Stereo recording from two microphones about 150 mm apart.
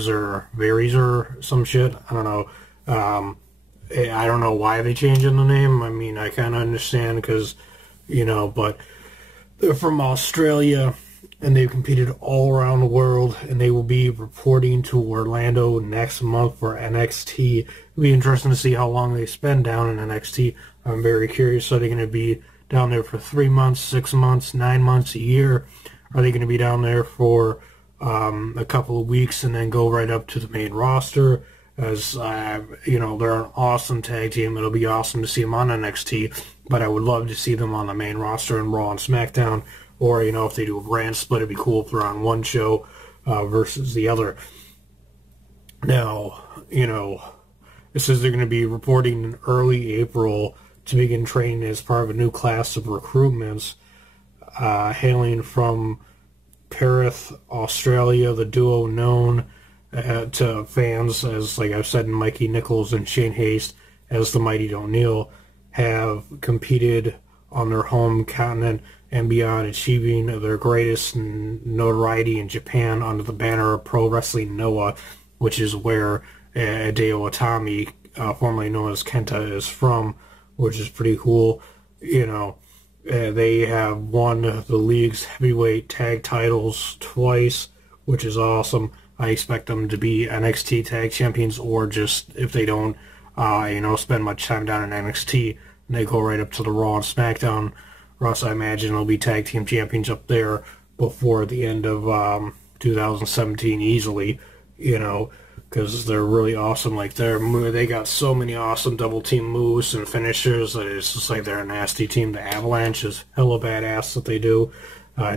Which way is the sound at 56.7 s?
35° right (ahead or behind).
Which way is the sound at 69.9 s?
5° right (ahead or behind).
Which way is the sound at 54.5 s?
40° right (ahead or behind).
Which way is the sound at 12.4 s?
40° right (ahead or behind).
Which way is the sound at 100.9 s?
35° right (ahead or behind).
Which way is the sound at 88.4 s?
Centre (ahead or behind).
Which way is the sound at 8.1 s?
Centre (ahead or behind).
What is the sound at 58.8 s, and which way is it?
Speech, centre (ahead or behind).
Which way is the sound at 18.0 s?
Centre (ahead or behind).